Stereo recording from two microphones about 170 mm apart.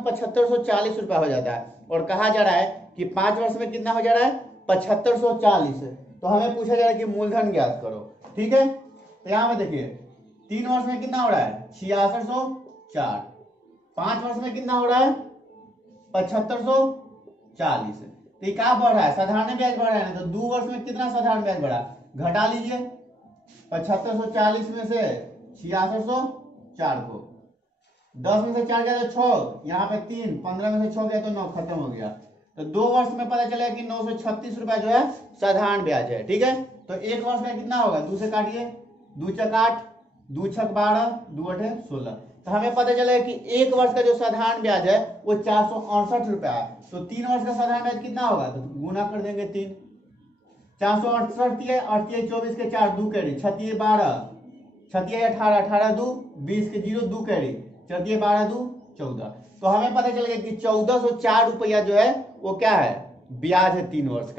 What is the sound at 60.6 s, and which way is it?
A man's voice, 5° right (ahead or behind).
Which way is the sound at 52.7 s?
5° left (ahead or behind).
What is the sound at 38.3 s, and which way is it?
A man's voice, centre (ahead or behind).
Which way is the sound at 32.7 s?
5° right (ahead or behind).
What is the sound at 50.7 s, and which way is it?
A man's voice, 5° left (ahead or behind).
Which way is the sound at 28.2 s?
25° right (ahead or behind).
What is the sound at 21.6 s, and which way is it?
A man's voice, 5° right (ahead or behind).